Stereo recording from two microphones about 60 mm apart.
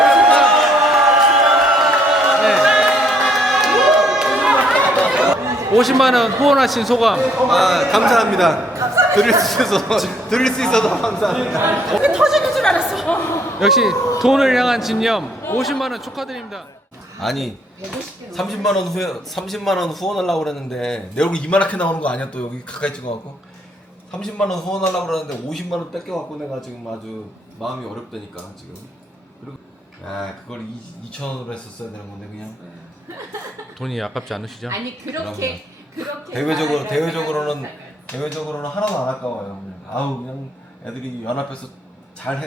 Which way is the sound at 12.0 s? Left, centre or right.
Centre.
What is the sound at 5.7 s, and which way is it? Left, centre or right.
A man's voice, centre.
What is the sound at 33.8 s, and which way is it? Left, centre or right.
A man's voice, centre.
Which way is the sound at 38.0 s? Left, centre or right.
Left.